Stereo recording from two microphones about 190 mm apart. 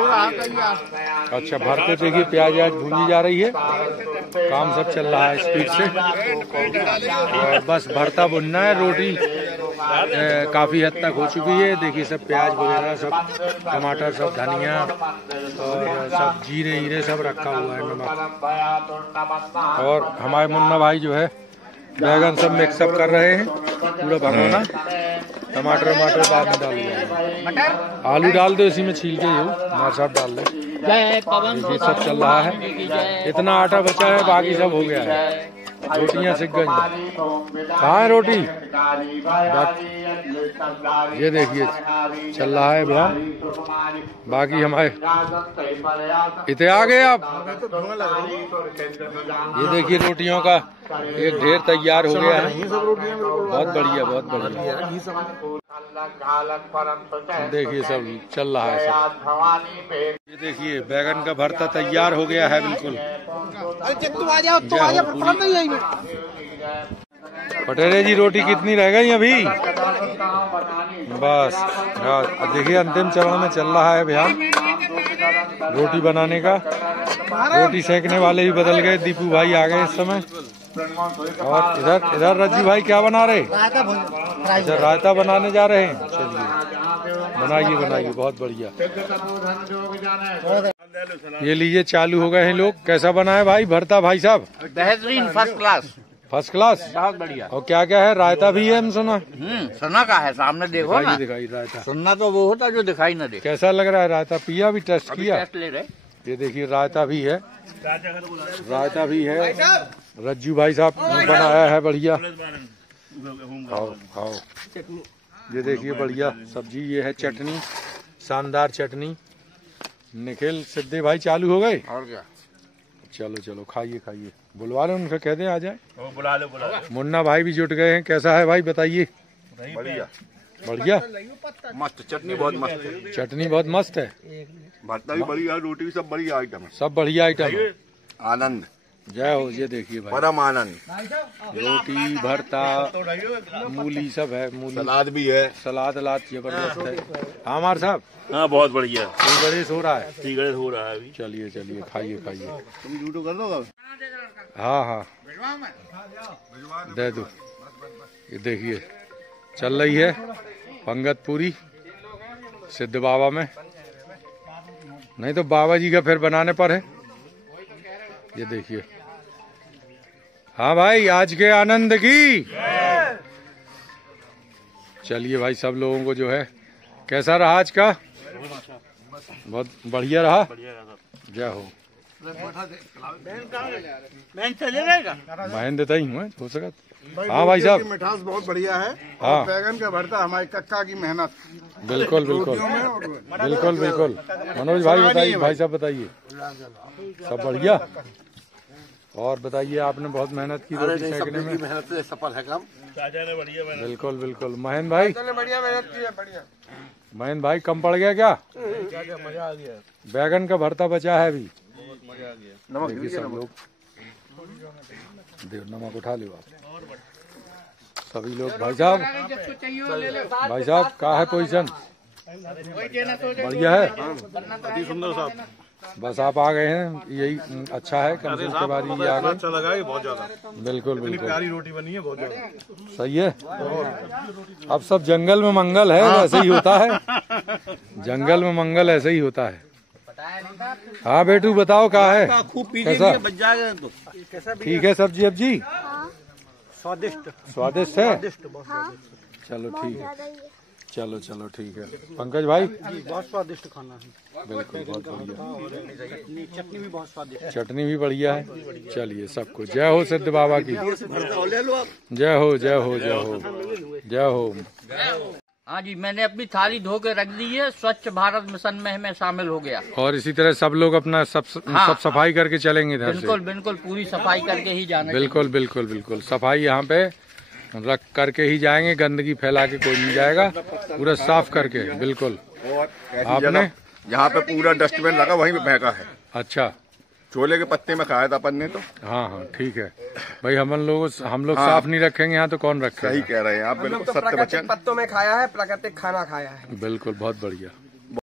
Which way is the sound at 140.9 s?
45° right (ahead or behind).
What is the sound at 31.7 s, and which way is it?
A man's voice, centre (ahead or behind).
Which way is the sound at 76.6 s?
20° right (ahead or behind).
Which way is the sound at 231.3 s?
15° left (ahead or behind).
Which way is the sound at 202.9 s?
40° left (ahead or behind).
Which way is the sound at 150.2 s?
15° right (ahead or behind).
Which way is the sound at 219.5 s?
60° left (ahead or behind).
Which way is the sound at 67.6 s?
Centre (ahead or behind).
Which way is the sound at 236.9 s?
10° left (ahead or behind).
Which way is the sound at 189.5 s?
15° right (ahead or behind).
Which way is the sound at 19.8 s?
5° right (ahead or behind).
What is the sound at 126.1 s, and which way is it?
A man's voice, 15° right (ahead or behind).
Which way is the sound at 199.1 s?
5° right (ahead or behind).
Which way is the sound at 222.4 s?
50° left (ahead or behind).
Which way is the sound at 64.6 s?
Centre (ahead or behind).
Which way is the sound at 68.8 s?
Centre (ahead or behind).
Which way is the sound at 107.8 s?
55° right (ahead or behind).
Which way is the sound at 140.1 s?
15° right (ahead or behind).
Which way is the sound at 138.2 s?
25° right (ahead or behind).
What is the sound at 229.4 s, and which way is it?
A man's voice, 15° right (ahead or behind).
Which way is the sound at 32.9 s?
25° left (ahead or behind).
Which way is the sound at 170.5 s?
Centre (ahead or behind).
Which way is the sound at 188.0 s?
25° right (ahead or behind).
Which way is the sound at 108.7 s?
5° right (ahead or behind).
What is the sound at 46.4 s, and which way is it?
A man's voice, centre (ahead or behind).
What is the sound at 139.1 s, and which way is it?
A man's voice, centre (ahead or behind).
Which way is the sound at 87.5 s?
10° right (ahead or behind).